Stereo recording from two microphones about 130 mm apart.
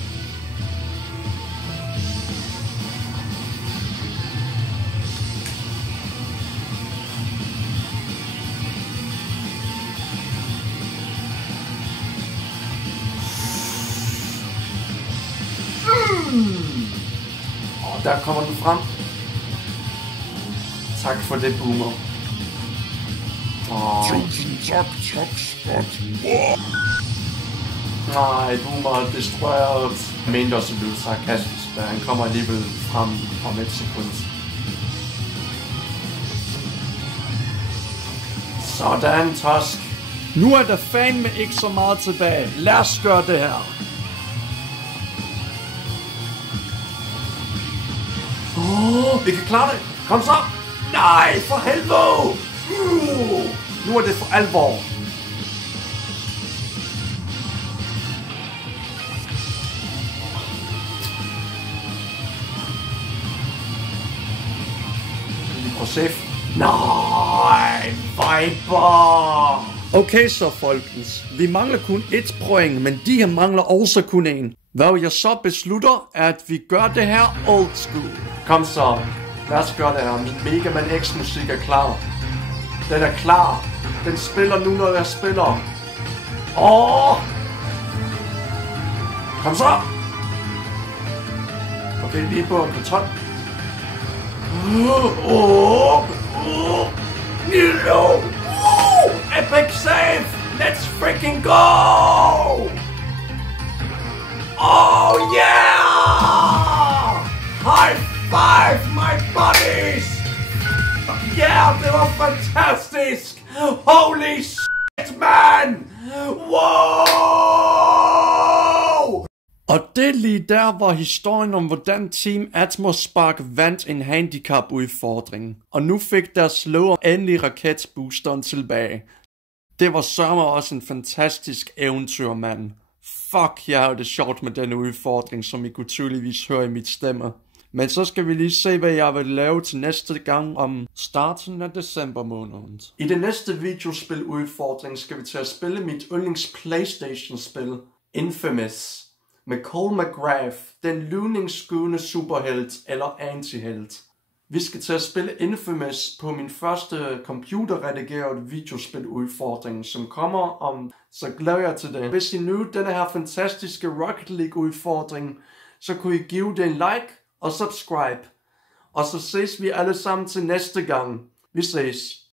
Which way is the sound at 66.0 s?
5° left (ahead or behind).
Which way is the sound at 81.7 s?
5° left (ahead or behind).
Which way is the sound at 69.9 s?
90° right.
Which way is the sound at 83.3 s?
Centre (ahead or behind).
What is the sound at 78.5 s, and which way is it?
Speech, 5° left (ahead or behind).